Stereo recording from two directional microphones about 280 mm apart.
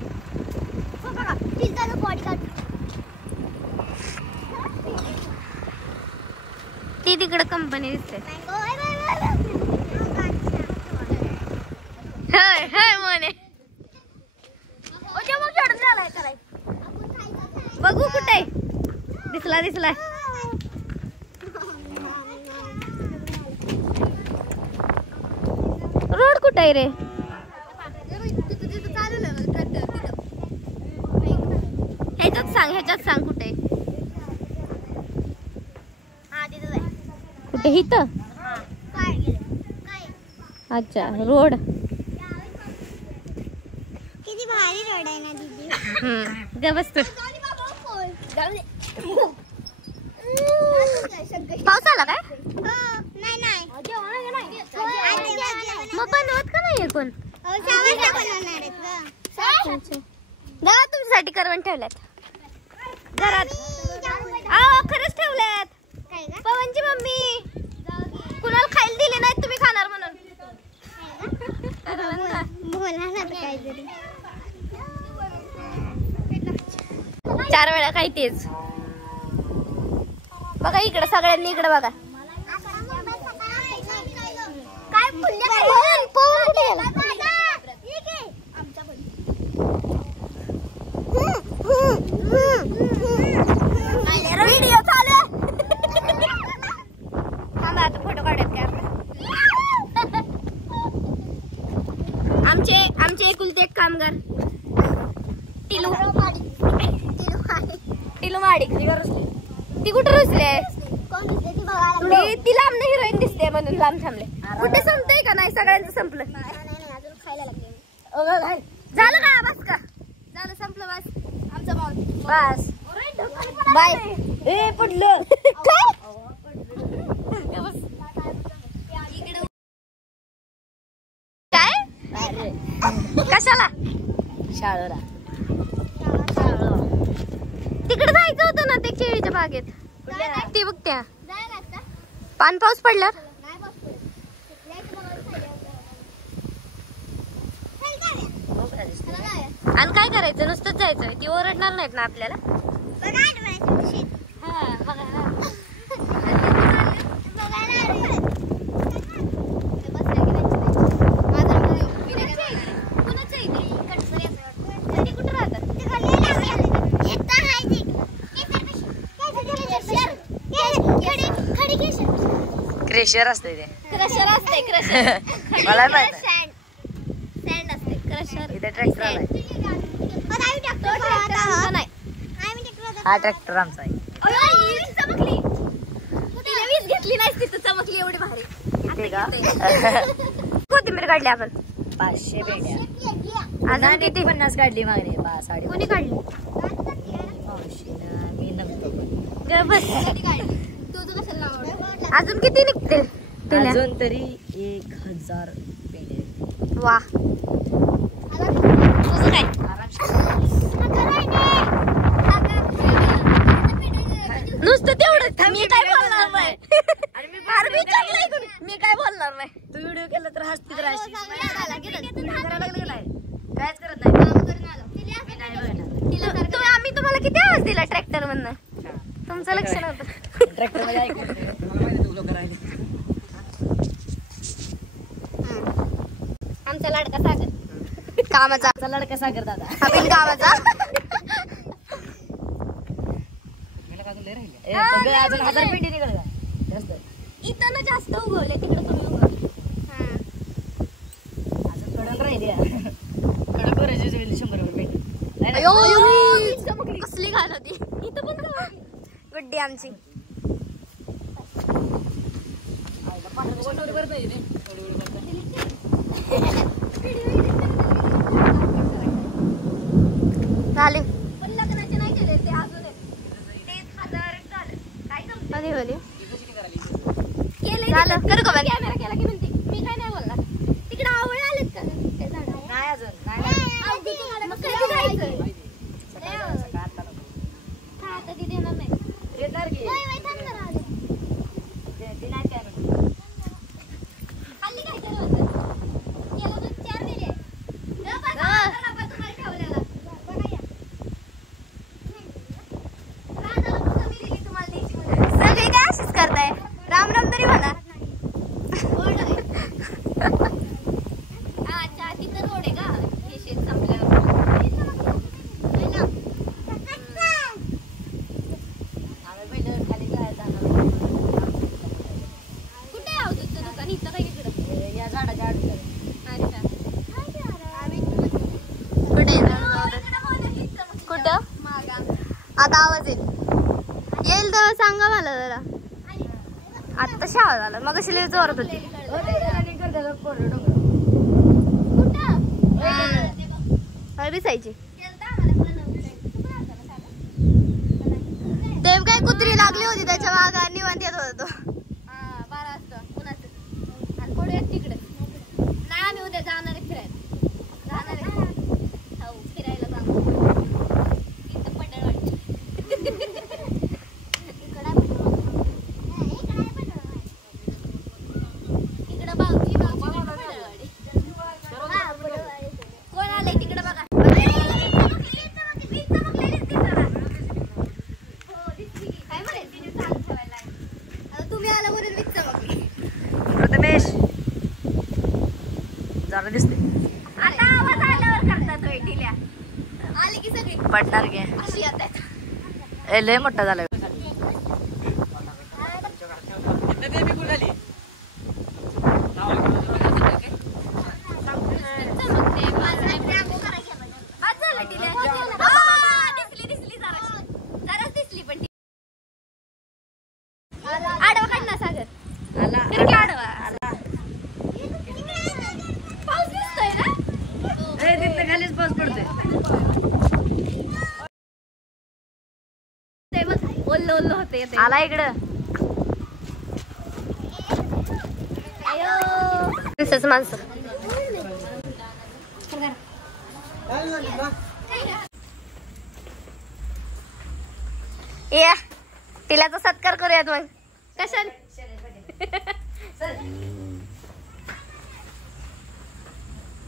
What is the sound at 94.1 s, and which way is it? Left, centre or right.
Vehicle, centre.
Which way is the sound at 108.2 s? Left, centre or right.
Centre.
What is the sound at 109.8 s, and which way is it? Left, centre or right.
Speech, centre.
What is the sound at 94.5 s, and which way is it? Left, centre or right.
Vehicle, centre.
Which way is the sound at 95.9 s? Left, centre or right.
Centre.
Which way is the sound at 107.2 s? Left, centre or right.
Centre.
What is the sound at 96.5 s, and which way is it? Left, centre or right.
Cat, centre.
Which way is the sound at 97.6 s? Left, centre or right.
Centre.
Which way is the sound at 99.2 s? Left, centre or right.
Centre.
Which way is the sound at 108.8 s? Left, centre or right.
Centre.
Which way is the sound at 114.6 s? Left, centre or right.
Centre.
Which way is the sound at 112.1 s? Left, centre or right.
Centre.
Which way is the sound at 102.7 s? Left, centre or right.
Left.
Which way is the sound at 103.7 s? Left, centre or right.
Centre.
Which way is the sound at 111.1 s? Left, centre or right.
Centre.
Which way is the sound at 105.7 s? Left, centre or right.
Centre.